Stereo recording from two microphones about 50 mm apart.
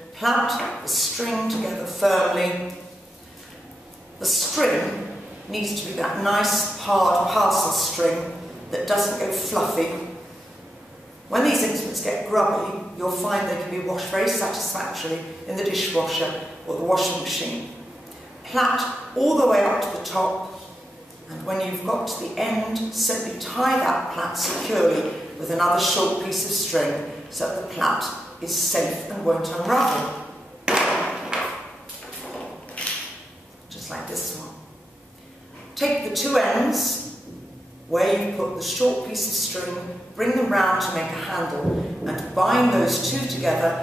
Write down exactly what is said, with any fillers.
Plant the string together firmly. The string needs to be that nice hard parcel string that doesn't go fluffy. When these instruments get grubby, you'll find they can be washed very satisfactorily in the dishwasher or the washing machine. Plait all the way up to the top, and when you've got to the end, simply tie that plait securely with another short piece of string so that the plait is safe and won't unravel. Just like this one. Take the two ends where you've put the short piece of string, bring them round to make a handle, and bind those two together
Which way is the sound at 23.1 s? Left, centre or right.
Centre.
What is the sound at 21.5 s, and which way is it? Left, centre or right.
A man's voice, centre.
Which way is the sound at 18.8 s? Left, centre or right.
Centre.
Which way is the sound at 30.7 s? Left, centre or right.
Centre.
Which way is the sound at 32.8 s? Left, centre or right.
Left.